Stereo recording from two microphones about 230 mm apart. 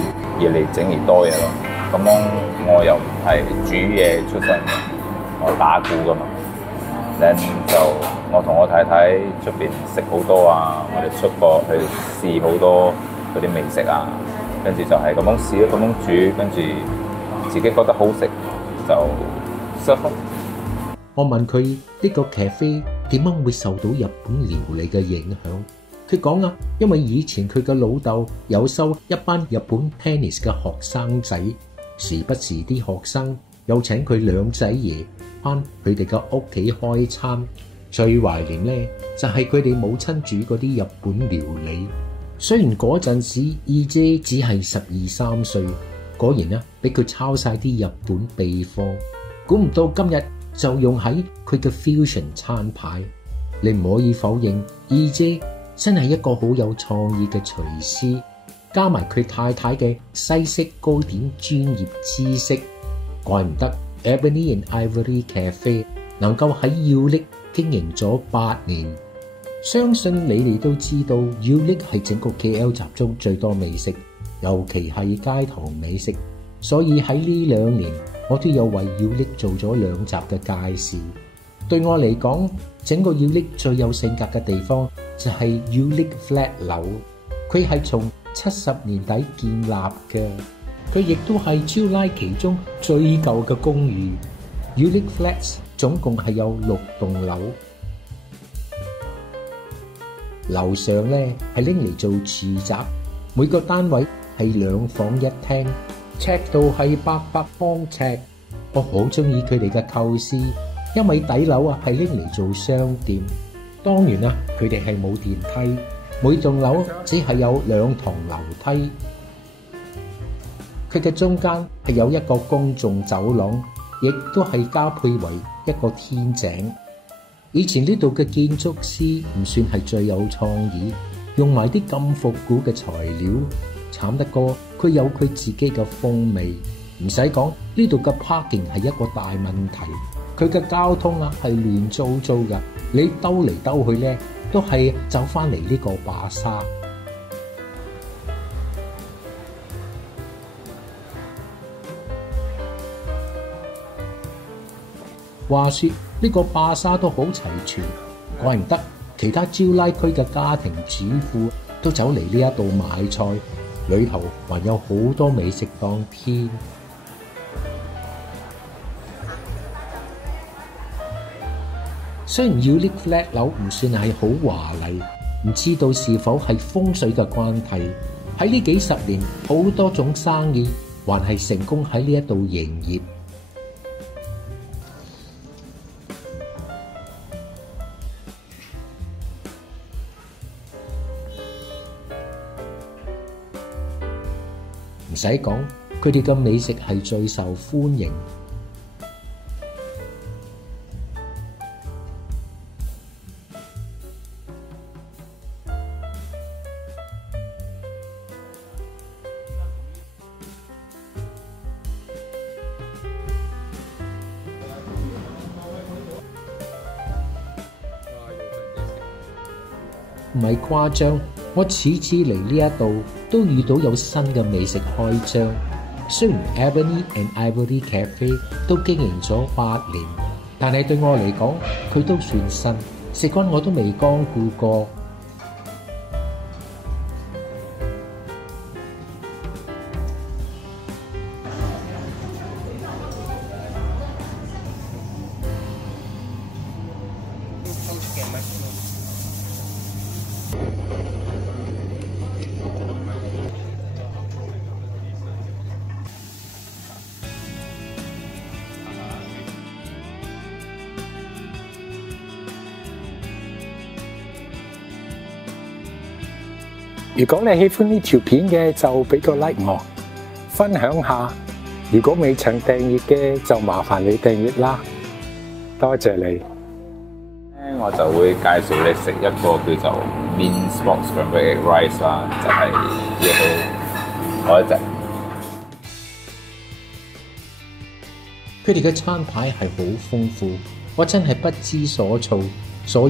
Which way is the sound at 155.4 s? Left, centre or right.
Left.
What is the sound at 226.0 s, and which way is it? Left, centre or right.
Speech, left.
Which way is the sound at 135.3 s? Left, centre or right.
Left.